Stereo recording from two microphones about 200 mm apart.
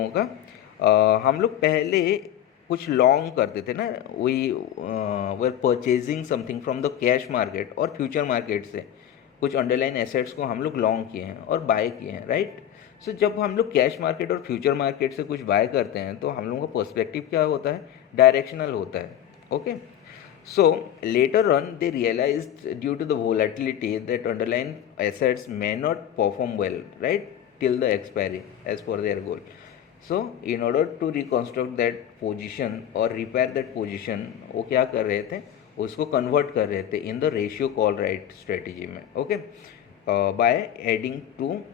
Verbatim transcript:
होगा। हम लोग पहले कुछ लॉन्ग करते थे ना, we were purchasing something from the cash market और फ्यूचर मार्केट से कुछ अंडरलाइन एसेट्स को हम लोग लॉन्ग किए हैं और बाय किए हैं, राइट। सो so, जब हम लोग कैश मार्केट और फ्यूचर मार्केट से कुछ बाय करते हैं तो हम लोगों का पर्सपेक्टिव क्या होता है, डायरेक्शनल होता है, okay. So later on they realised due to the volatility that underline assets may not perform well, right, till the expiry as per there goal. So in order to reconstruct that position और repair that position, वो क्या कर रहे थे, उसको convert कर रहे थे in the ratio call right strategy में, okay, uh, by adding to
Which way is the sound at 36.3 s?
45° left (ahead or behind).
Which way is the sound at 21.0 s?
50° left (ahead or behind).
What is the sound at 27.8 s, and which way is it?
Speech, 50° left (ahead or behind).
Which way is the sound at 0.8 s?
55° left (ahead or behind).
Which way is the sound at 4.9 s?
40° left (ahead or behind).